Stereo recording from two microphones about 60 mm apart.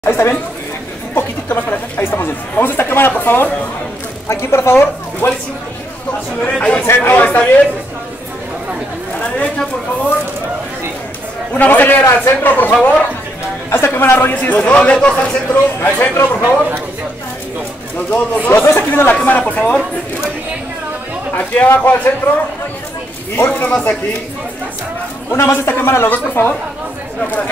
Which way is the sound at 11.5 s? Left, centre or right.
Left.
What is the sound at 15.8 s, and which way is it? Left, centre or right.
A woman's voice, left.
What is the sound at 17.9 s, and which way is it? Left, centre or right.
Speech, left.